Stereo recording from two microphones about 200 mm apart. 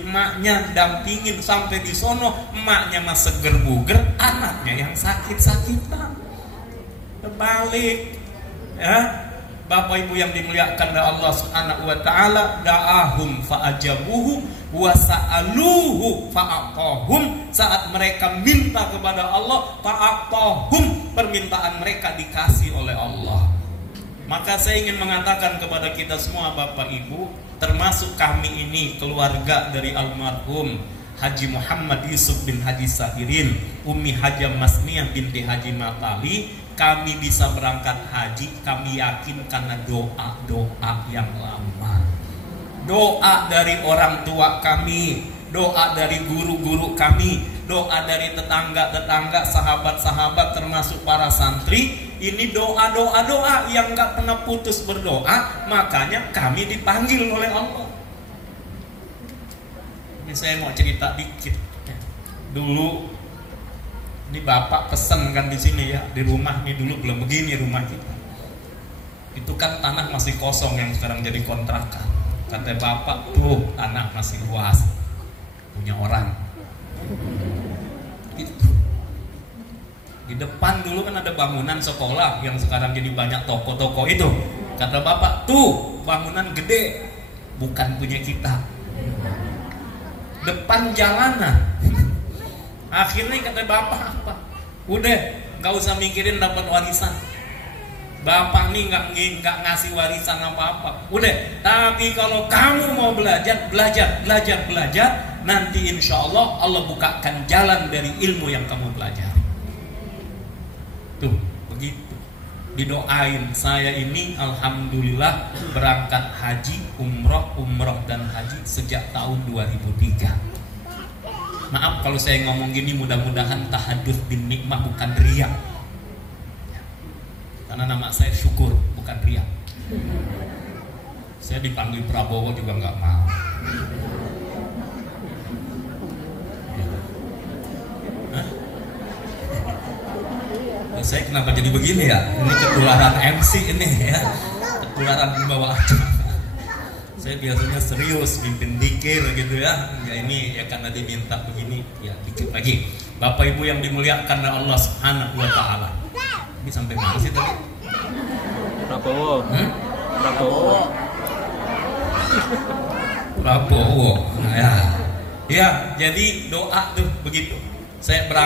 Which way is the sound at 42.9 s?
60° left (ahead or behind).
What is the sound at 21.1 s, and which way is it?
A woman's voice, 65° left (ahead or behind).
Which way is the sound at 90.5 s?
60° left (ahead or behind).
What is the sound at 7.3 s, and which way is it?
A man's voice, 60° left (ahead or behind).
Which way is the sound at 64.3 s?
65° left (ahead or behind).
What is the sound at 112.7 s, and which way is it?
A man's voice, 65° left (ahead or behind).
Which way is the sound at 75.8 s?
65° left (ahead or behind).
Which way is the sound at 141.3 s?
65° left (ahead or behind).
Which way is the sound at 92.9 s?
65° left (ahead or behind).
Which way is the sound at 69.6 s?
65° left (ahead or behind).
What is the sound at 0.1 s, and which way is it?
A man's voice, 65° left (ahead or behind).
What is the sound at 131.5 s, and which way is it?
Speech, 60° left (ahead or behind).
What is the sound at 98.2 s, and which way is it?
Speech, 65° left (ahead or behind).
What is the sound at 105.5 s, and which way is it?
A man's voice, 60° left (ahead or behind).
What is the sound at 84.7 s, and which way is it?
Speech, 60° left (ahead or behind).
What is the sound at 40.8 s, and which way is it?
A woman's voice, 65° left (ahead or behind).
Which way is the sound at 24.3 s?
60° left (ahead or behind).